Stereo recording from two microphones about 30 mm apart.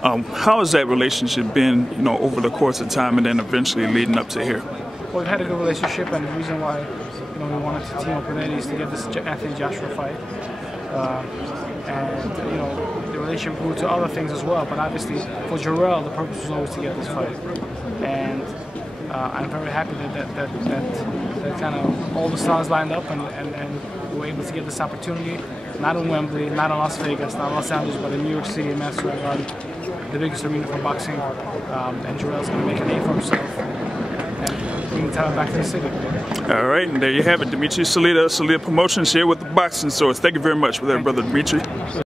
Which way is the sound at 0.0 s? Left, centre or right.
Centre.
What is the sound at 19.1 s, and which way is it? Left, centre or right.
Speech, centre.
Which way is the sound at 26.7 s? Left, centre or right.
Left.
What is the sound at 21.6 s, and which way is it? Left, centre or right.
Speech, centre.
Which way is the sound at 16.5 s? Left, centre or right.
Centre.